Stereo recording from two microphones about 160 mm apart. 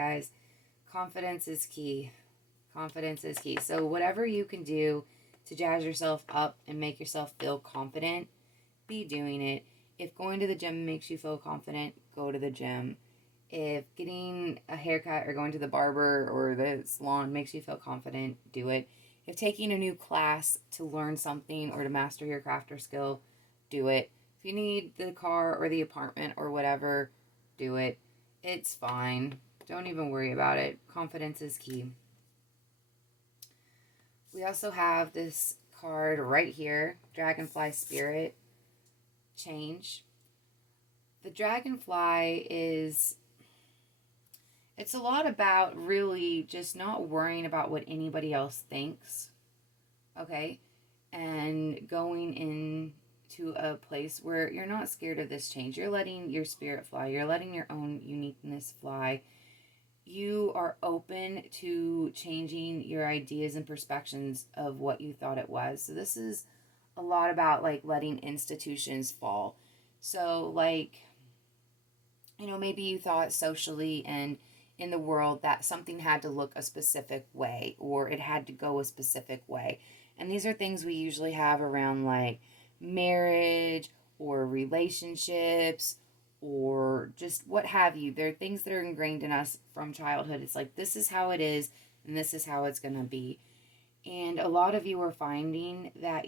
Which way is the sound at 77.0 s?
50° right (ahead or behind).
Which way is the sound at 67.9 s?
50° right (ahead or behind).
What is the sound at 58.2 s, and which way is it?
Speech, 45° right (ahead or behind).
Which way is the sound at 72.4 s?
45° right (ahead or behind).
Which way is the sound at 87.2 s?
50° right (ahead or behind).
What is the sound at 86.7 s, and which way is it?
Speech, 30° right (ahead or behind).